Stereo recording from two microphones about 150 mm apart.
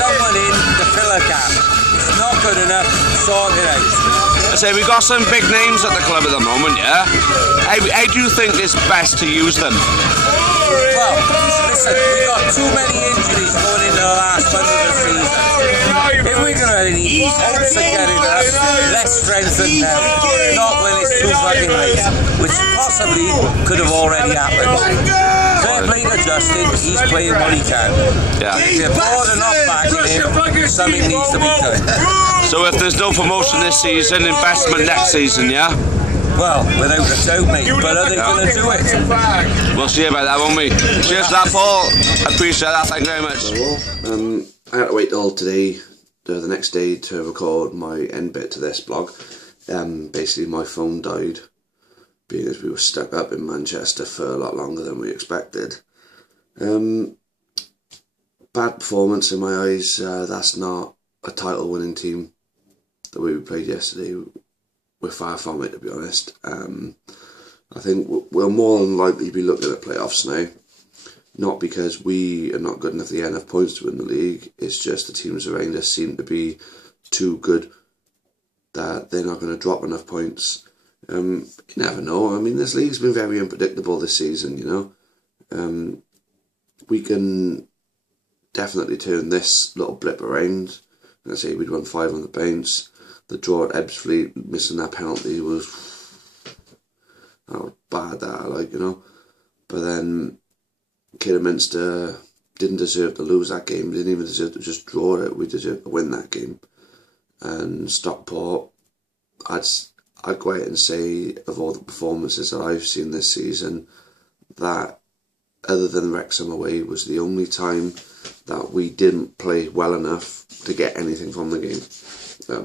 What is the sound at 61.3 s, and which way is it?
Speech, 25° left (ahead or behind).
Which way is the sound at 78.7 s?
25° left (ahead or behind).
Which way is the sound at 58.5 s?
25° left (ahead or behind).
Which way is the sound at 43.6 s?
30° left (ahead or behind).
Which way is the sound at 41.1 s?
10° left (ahead or behind).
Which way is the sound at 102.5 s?
25° left (ahead or behind).